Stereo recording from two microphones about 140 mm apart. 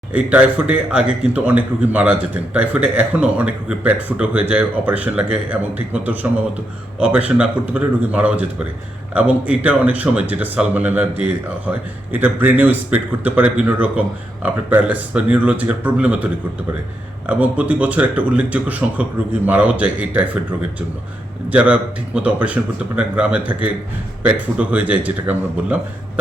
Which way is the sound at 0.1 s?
10° right (ahead or behind).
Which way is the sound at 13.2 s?
10° right (ahead or behind).